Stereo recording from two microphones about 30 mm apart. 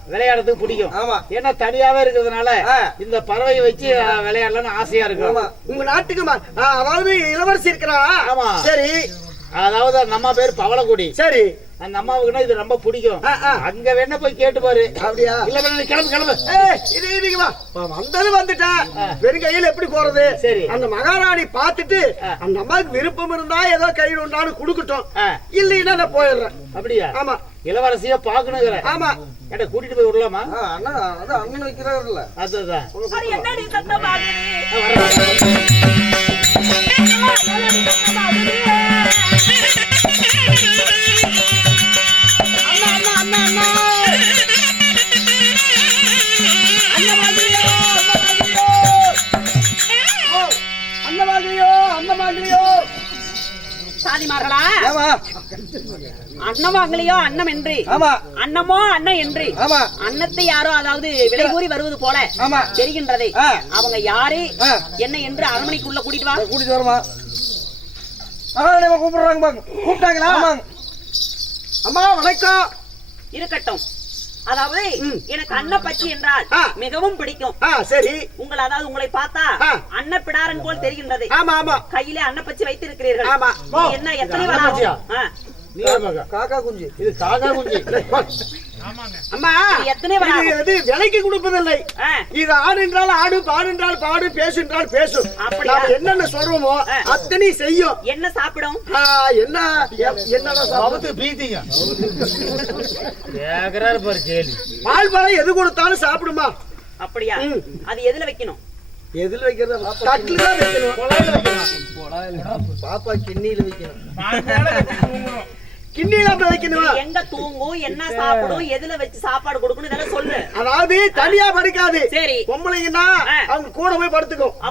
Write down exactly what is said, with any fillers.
விளையாடுறதுக்கு பிடிக்கும். ஆமா, ஏன்னா தனியாவே இருக்கிறதுனால இந்த பறவை வச்சு விளையாடலாம்னு ஆசையா இருக்கு. உங்க நாட்டுக்கு அதாவது இளவரசி இருக்கிறா? ஆமா. சரி, அதாவது அந்த அம்மா பேரு பவளக்குடி. சரி, அந்த அம்மாவுக்குன்னா இது ரொம்ப பிடிக்கும். அங்க வேணா போய் கேட்டு பாரு. அப்படியா? இல்ல கிளம்பு கிளம்பு. வந்தது வந்துட்டா வெறும் கையில எப்படி போறது? சரி, அந்த மகாராணி பாத்துட்டு அந்த அம்மாவுக்கு விருப்பம் இருந்தா ஏதோ கையில் உண்டானு குடுக்கட்டும், இல்லைன்னா நான் போயிடுறேன். அப்படியா? ஆமா, இளவரசியா பாக்கணுங்கிற. ஆமா, கேட்ட கூட்டிட்டு போய் விடலாமா? அண்ணா அதான் அண்ணன் வைக்கிறாருல்ல, அதுதான். என்னடி சத்தம் பாக்குறீங்க? சாதிமார்களா? அன்னமாங்களையோ அன்னம் என்று, அன்னமோ அன்னம் என்று அன்னத்தை யாரோ அதாவது விலை கூறி வருவது போல தெரிகின்றதை. அவங்க யாரு என்ன என்று அரண்மனைக்குள்ள கூட்டிட்டு வா. கூட்டிட்டு வருமா? கூப்பிடுறாங்க. கூப்பிட்டாங்களா? அம்மா வணக்கம். இருக்கட்டும். அதாவது எனக்கு அன்னப்பச்சி என்றால் மிகவும் பிடிக்கும். சரி, உங்களை அதாவது உங்களை பார்த்தா அன்னப்பிடாரன் போல் தெரிகின்றது. ஆமா ஆமா, கையில அன்னப்பச்சி வைத்திருக்கிறீர்கள். ஆமா, என்ன எத்தனை காக்கா குஞ்சு? இது காக்கா குஞ்சு. அம்மா எத்தனை இது விலைக்கு கொடுப்பதில்லை. இது ஆடு என்றால் ஆடு, பாடு என்றால் பாடு, பேசு என்றால் பேசும். அப்படி என்னென்ன சொல்றோமோ அத்தனை செய்யும். என்ன சாப்பிடும்? என்ன என்னதான் பீத்திங்க கேக்குறாரு பாரு கேள்வி. பால் பழம் எது கொடுத்தாலும் சாப்பிடுமா? அப்படியா? அது எதுல வைக்கணும்? எதுல வைக்கிறது? தட்டுல தான் வைக்கணும். குழாயில வைக்கணும். பாப்பா கிண்ணில வைக்கணும். கிண்ணில வைக்கணும். எங்க தூங்கும், என்ன சாப்பிடும், எதுல வச்சு சாப்பாடு கொடுக்கணும் இதெல்லாம் சொல்லு. அதாவது தனியா படுக்காது. சரி, பொம்பளைங்கன்னா அவங்க கூட போய் படுத்துக்கும்.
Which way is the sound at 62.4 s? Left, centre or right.
Left.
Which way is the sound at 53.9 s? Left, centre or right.
Left.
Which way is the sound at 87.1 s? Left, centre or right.
Left.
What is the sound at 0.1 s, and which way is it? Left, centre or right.
Speech, left.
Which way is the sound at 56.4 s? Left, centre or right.
Left.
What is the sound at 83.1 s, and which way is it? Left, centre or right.
A man's voice, left.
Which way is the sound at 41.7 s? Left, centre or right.
Left.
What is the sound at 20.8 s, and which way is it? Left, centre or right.
Speech, left.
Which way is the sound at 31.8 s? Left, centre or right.
Left.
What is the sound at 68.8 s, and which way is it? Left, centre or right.
Speech, left.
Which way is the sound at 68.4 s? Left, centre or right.
Left.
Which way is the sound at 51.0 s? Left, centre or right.
Left.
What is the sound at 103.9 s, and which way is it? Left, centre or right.
Speech, left.